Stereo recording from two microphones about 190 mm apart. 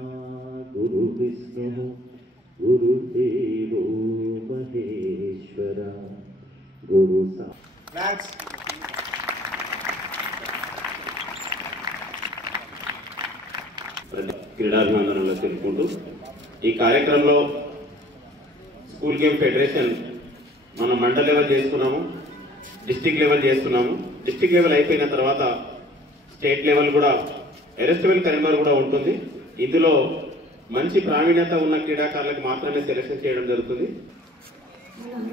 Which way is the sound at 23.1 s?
60° right (ahead or behind).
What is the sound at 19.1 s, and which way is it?
A man's voice, 65° right (ahead or behind).